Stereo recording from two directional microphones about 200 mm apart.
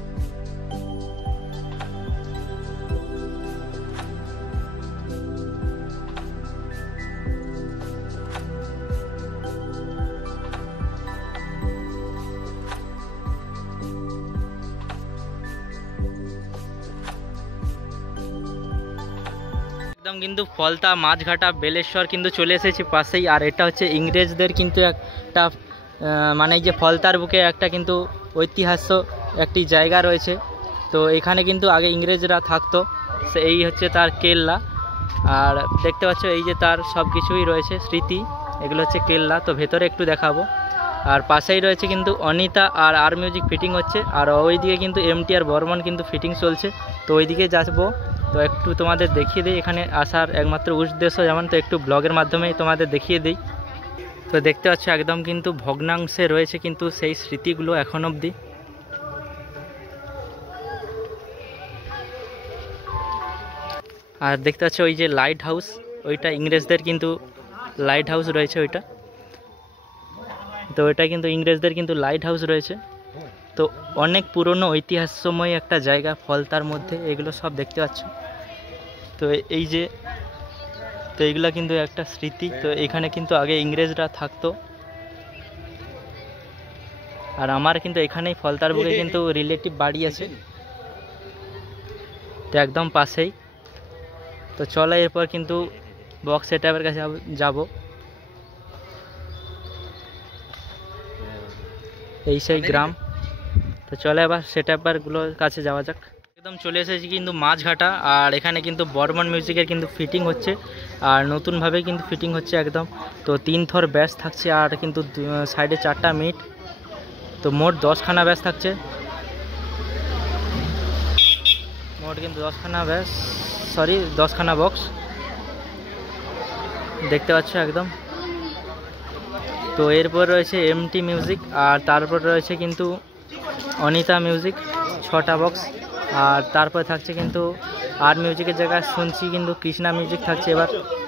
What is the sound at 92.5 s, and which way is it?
Speech, 5° right (ahead or behind).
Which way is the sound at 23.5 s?
10° right (ahead or behind).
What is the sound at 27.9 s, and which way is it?
Speech, 20° right (ahead or behind).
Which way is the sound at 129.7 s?
5° right (ahead or behind).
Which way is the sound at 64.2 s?
Centre (ahead or behind).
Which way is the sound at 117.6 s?
10° right (ahead or behind).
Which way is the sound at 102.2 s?
15° right (ahead or behind).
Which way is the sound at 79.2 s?
Centre (ahead or behind).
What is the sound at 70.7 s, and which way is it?
Speech, 10° right (ahead or behind).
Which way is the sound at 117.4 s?
10° right (ahead or behind).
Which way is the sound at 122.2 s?
10° right (ahead or behind).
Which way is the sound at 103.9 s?
5° right (ahead or behind).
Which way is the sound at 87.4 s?
5° right (ahead or behind).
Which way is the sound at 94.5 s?
20° right (ahead or behind).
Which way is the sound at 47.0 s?
10° right (ahead or behind).